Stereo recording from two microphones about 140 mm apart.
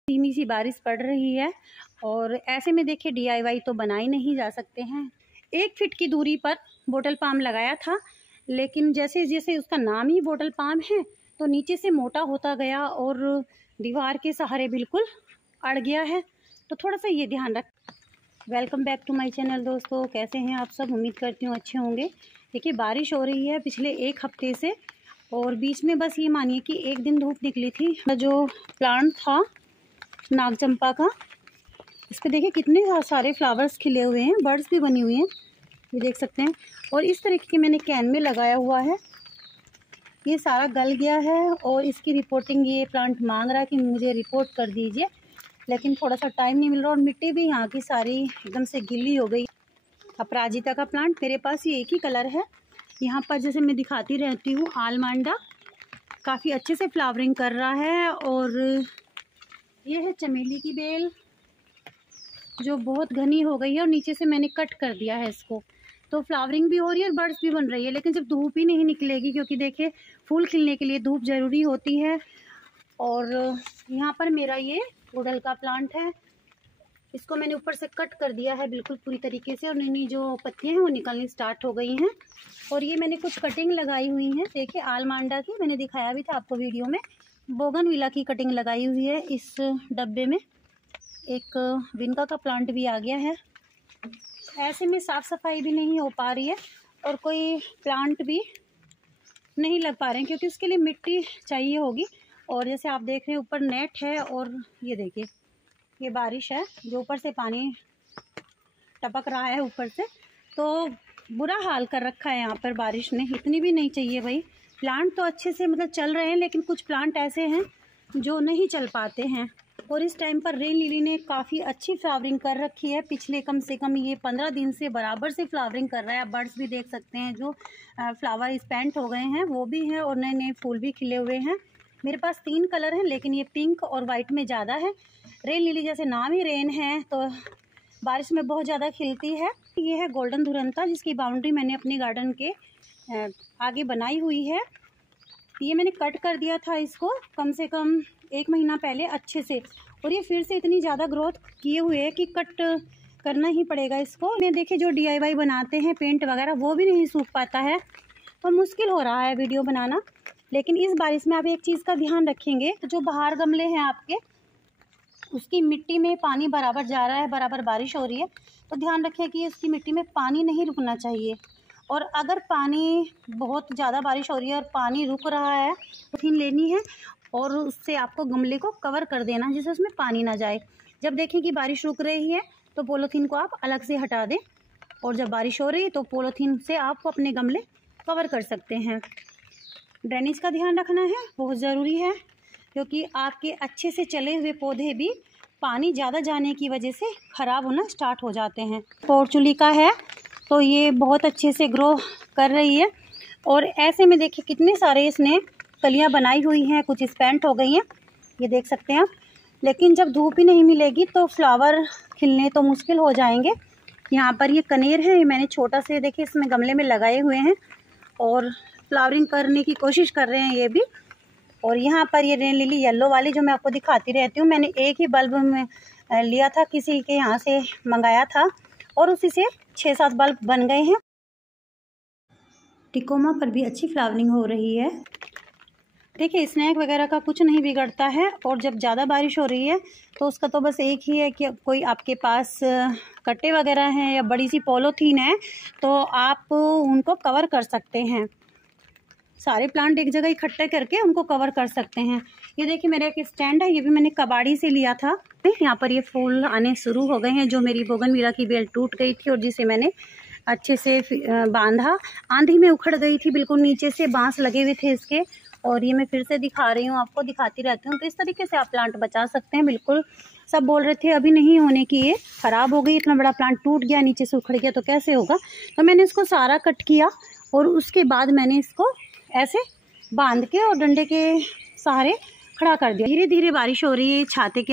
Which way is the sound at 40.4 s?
30° left (ahead or behind).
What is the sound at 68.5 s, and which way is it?
Speech, 15° right (ahead or behind).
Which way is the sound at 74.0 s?
20° left (ahead or behind).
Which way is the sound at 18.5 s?
10° left (ahead or behind).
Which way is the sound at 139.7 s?
10° left (ahead or behind).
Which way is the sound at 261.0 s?
25° right (ahead or behind).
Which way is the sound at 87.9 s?
Centre (ahead or behind).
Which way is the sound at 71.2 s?
10° right (ahead or behind).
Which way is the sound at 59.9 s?
35° left (ahead or behind).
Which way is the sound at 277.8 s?
25° right (ahead or behind).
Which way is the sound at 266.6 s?
5° left (ahead or behind).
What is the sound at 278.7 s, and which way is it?
A woman's voice, 10° right (ahead or behind).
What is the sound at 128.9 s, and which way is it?
Speech, 10° left (ahead or behind).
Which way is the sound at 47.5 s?
25° left (ahead or behind).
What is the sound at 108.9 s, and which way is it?
Speech, 15° left (ahead or behind).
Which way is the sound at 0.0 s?
5° right (ahead or behind).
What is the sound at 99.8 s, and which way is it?
Speech, 10° left (ahead or behind).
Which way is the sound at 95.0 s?
15° left (ahead or behind).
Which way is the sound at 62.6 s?
5° right (ahead or behind).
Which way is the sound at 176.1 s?
10° right (ahead or behind).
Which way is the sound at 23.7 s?
10° left (ahead or behind).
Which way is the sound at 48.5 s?
15° left (ahead or behind).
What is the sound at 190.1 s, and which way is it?
A woman's voice, 15° right (ahead or behind).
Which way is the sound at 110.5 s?
Centre (ahead or behind).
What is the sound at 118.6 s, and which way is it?
A woman's voice, 20° left (ahead or behind).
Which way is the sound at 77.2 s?
20° left (ahead or behind).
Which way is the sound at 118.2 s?
15° left (ahead or behind).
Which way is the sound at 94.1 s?
20° left (ahead or behind).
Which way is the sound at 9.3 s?
10° right (ahead or behind).